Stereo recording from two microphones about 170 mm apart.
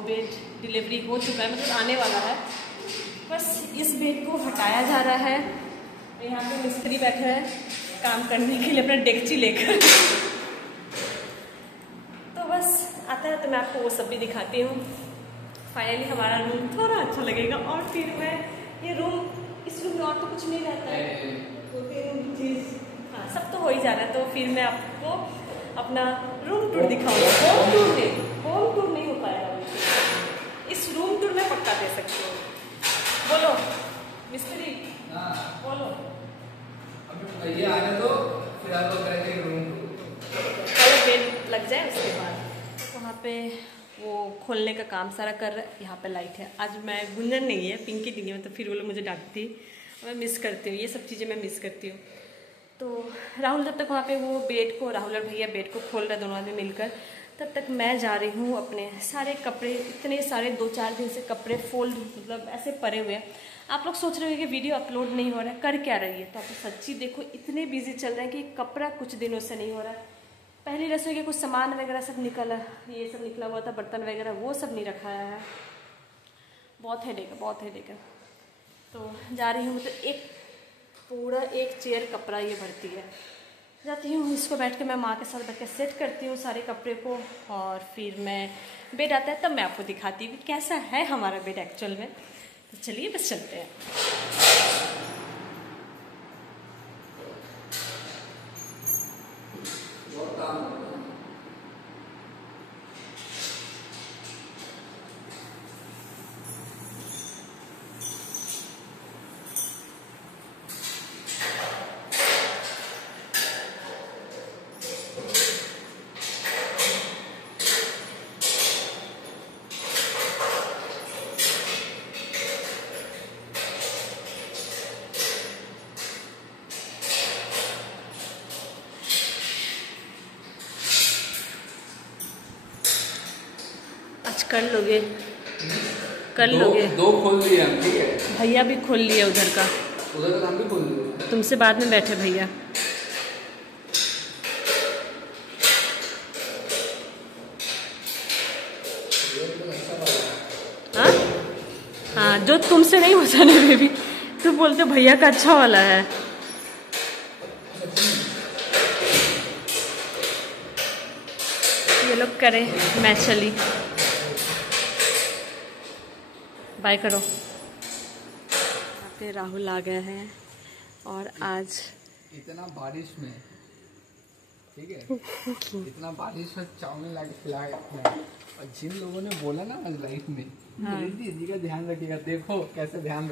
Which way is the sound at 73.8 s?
5° left (ahead or behind).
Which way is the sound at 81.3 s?
20° left (ahead or behind).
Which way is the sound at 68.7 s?
5° right (ahead or behind).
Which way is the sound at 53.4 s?
10° right (ahead or behind).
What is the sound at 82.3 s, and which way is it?
A woman's voice, 10° left (ahead or behind).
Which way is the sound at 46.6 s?
Centre (ahead or behind).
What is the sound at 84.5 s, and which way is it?
A woman's voice, 5° left (ahead or behind).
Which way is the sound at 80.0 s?
15° left (ahead or behind).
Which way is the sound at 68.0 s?
5° left (ahead or behind).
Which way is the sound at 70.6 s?
Centre (ahead or behind).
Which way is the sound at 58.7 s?
5° right (ahead or behind).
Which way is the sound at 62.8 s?
5° left (ahead or behind).